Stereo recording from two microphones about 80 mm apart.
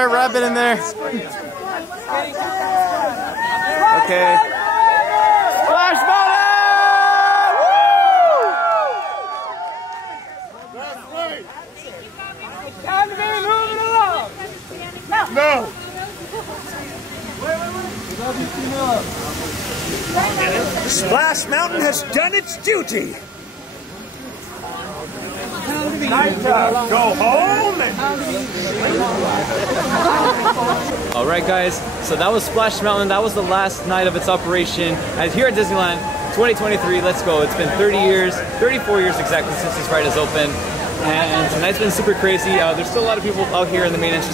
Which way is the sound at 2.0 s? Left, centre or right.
Left.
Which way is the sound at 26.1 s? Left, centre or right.
Right.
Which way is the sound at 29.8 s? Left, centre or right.
Centre.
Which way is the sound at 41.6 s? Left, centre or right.
Centre.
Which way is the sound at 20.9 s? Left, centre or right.
Left.